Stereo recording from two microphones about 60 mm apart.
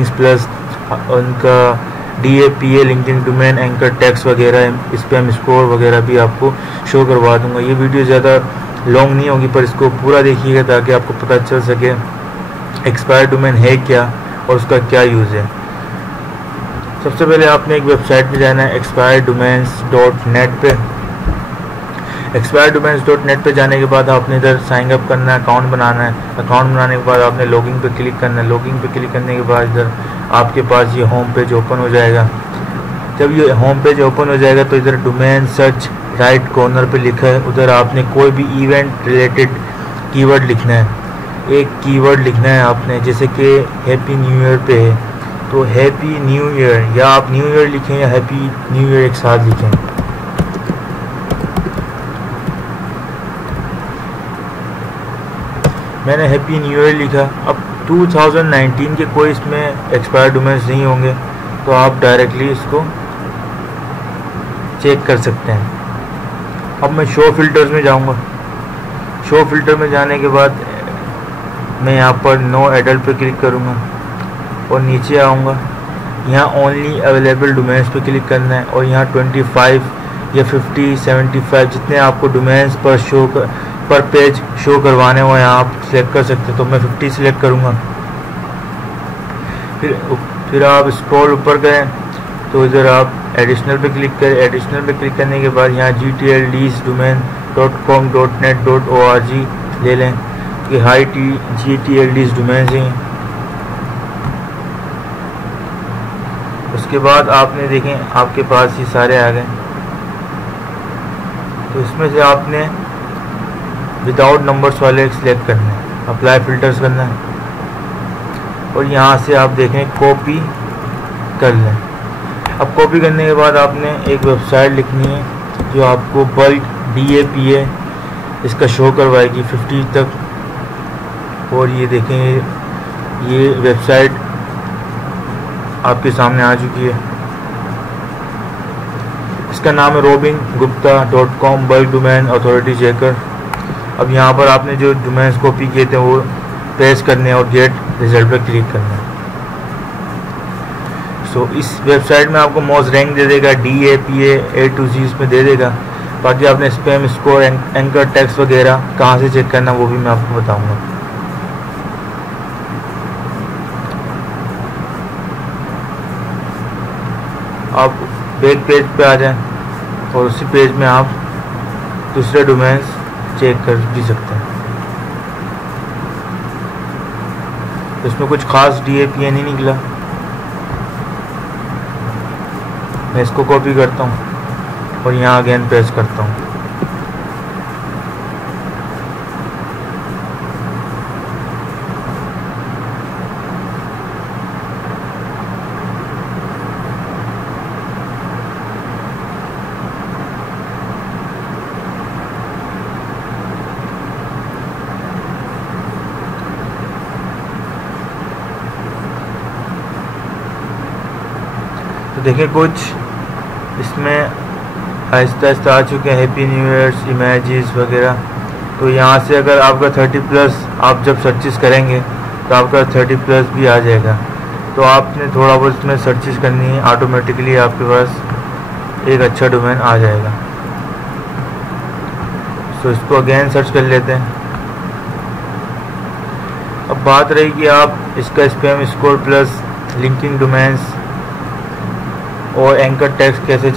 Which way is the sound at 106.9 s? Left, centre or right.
Right.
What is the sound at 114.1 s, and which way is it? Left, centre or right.
Speech, right.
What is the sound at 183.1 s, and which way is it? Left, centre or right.
Speech, centre.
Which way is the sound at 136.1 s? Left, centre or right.
Centre.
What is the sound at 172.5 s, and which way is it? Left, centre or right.
Speech, centre.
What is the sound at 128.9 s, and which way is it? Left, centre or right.
Speech, centre.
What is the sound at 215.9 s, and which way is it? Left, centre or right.
A man's voice, centre.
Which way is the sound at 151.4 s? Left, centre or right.
Centre.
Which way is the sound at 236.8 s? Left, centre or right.
Centre.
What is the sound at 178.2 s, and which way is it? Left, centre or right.
Speech, centre.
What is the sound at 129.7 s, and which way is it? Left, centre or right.
Speech, centre.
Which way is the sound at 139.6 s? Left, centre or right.
Centre.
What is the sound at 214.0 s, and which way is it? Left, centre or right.
Speech, centre.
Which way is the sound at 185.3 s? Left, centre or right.
Centre.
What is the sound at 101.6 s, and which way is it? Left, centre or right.
Speech, right.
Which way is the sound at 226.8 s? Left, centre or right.
Right.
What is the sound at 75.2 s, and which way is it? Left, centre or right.
Speech, centre.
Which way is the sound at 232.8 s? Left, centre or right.
Centre.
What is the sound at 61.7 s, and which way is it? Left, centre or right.
Speech, right.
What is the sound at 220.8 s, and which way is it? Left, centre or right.
Speech, right.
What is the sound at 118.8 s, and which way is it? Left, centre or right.
Speech, centre.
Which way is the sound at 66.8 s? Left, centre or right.
Centre.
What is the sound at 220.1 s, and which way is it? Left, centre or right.
Speech, centre.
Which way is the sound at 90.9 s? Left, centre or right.
Centre.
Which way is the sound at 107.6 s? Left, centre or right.
Centre.